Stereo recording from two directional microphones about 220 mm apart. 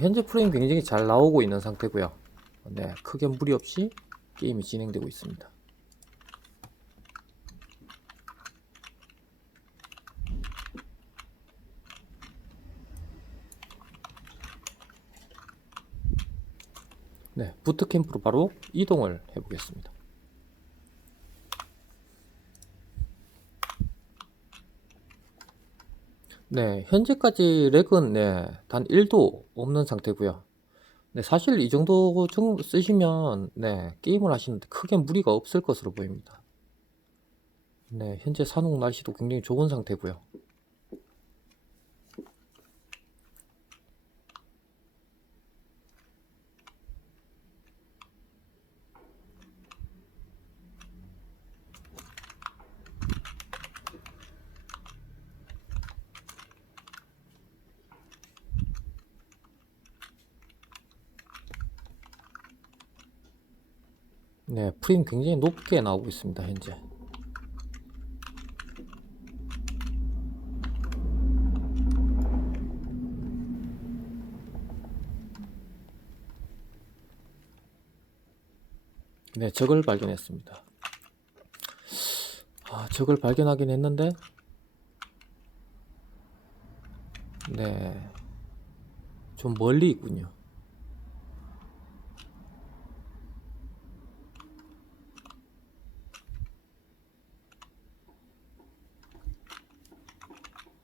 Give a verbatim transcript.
현재 프레임 굉장히 잘 나오고 있는 상태고요. 네, 크게 무리 없이 게임이 진행되고 있습니다. 네, 부트캠프로 바로 이동을 해 보겠습니다. 네, 현재까지 렉은 네, 단 일도 없는 상태고요. 네, 사실 이 정도 정도 쓰시면 네, 게임을 하시는데 크게 무리가 없을 것으로 보입니다. 네, 현재 산옥 날씨도 굉장히 좋은 상태고요. 네, 프레임 굉장히 높게 나오고 있습니다, 현재. 네, 적을 발견했습니다. 아, 적을 발견하긴 했는데, 네, 좀 멀리 있군요.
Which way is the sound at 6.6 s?
35° right (ahead or behind).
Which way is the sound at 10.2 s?
Centre (ahead or behind).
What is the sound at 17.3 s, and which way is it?
Speech, 20° right (ahead or behind).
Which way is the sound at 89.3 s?
20° right (ahead or behind).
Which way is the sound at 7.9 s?
Centre (ahead or behind).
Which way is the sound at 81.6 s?
20° right (ahead or behind).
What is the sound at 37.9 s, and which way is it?
Speech, 20° right (ahead or behind).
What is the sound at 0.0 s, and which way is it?
Speech, 15° right (ahead or behind).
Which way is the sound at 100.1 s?
Centre (ahead or behind).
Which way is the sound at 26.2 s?
20° right (ahead or behind).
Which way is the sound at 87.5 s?
25° right (ahead or behind).